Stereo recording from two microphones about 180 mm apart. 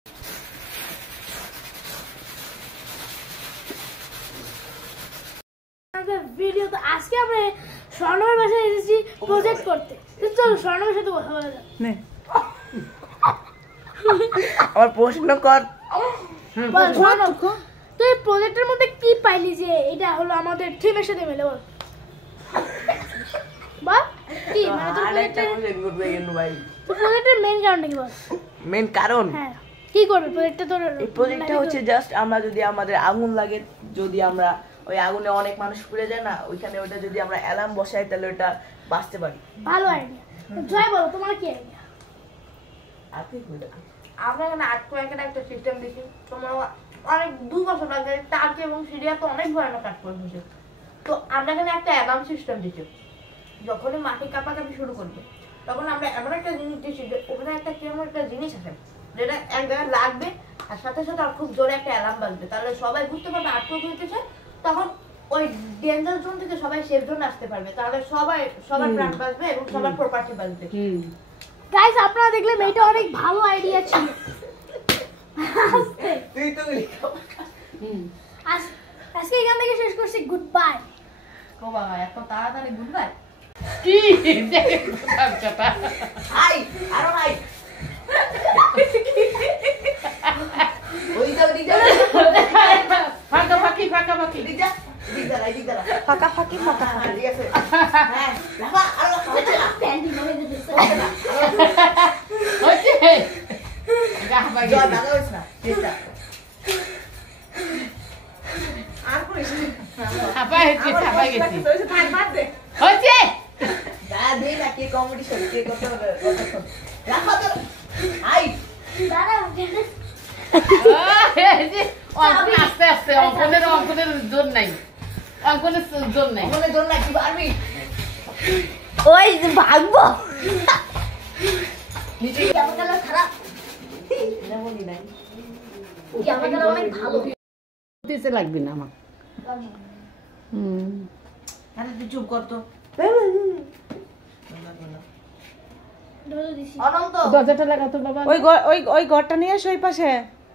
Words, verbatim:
Video তো আজকে আমরা স্বর্ণর বাসায় এসেছি প্রজেক্ট করতে। চলো স্বর্ণর সাথে কথা বলা যাক। নে আমার প্রশ্ন কর। স্বর্ণ তুই প্রজেক্টের মধ্যে কি পাইলি যে এটা হলো আমাদের থিমের সাথে মিলে? বল বা কি মানে তোর প্রজেক্টের ভাই তোর প্রজেক্টের মেইন কারণটা কি? বল মেইন কারণ হ্যাঁ কি করবে প্রজেক্টটা? তোর এই প্রজেক্টটা হচ্ছে জাস্ট আমরা যদি আমাদের আগুন লাগে, যদি আমরা ওই আগুনে অনেক মানুষ পুড়ে যায় না, ওইখানে ওটা যদি আমরা অ্যালার্ম বসাই তাহলে ওটা বাঁচতে পারি। ভালো আইডিয়া। জয় বলো তোমার কি আইডিয়া? আপনি বলো। আমরা এখানে আটকো একটা একটা সিস্টেম দিছি। তোমরা অনেক দু বছর লাগে টার্ক এবং সিরিয়া তো অনেক ভয়ানক কাজ করে দিয়েছে। তো আমরা এখানে একটা অ্যালার্ম সিস্টেম দিছি। যখনই মাটি কাঁপাকাঁপি শুরু করবে তখন আমরা এমন একটা জিনিস দিছি যে ওখানে একটা কেমন একটা জিনিস আছে যেটা এক জায়গায় লাগবে আর সাথে সাথে আর খুব জোরে একটা অ্যালার্ম বাজবে। তাহলে সবাই বুঝতে পারবে আটকো হইতেছে, তখন ওই ডেঞ্জার জোন থেকে সবাই সেফ জোন আসতে পারবে। তাহলে সবাই সবার প্রাণ বাঁচবে এবং সবার প্রপার্টি বাঁচবে। গাইস আপনারা দেখলেন এটা অনেক ভালো আইডিয়া ছিল। তুই তো হুম আজকে এখান থেকে শেষ করছি। Good bye. ও বাবা এত তাড়াতাড়ি গুড বাই কি দেখে কথা আই আর ভাই ওই দাও দিদা ফাঁকা ফাঁকি ফাঁকা ফাঁকি দিদা দিদা দিদা ফাঁকা ফাঁকি ফাঁকা ঠিক আছে হ্যাঁ বাবা আর হচ্ছে না প্যান্টি মনে দিছে হচ্ছে গা বাগি যা দাগাওস না দিদা আর কইছ আপা হেছি ছাপাই গেছি থাক মার দে হচ্ছে দা দে না কি কমেডি শো কি করতে হবে রাখো তো আই দাদা অঙ্কনে আস্তে আস্তে অঙ্কনের অঙ্কনের জোর নাই, অঙ্কনের জোর নাই, অঙ্কনের জোর নাই কি পারবি? ওই ভাগবো নিচে কেমন গেল খারাপ না বলি নাই কেমন গেল অনেক ভালো দিতে লাগবে না আমার। হুম আরে তুই চুপ কর তো। দরজাটা লাগা তো বাবা। ওই ওই ওই ঘরটা নিয়ে আসো ওই পাশে।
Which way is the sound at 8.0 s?
5° left (ahead or behind).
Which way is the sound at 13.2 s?
Centre (ahead or behind).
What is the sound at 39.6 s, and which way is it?
A woman's voice, 15° right (ahead or behind).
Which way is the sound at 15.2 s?
10° left (ahead or behind).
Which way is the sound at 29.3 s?
10° right (ahead or behind).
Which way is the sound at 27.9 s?
Centre (ahead or behind).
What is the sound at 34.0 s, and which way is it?
Speech, 30° right (ahead or behind).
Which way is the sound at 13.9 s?
Centre (ahead or behind).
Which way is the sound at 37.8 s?
10° left (ahead or behind).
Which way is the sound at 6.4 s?
10° left (ahead or behind).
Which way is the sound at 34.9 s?
10° right (ahead or behind).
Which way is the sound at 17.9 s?
10° right (ahead or behind).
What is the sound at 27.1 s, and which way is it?
A woman's voice, 15° right (ahead or behind).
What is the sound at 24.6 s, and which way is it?
A woman's voice, centre (ahead or behind).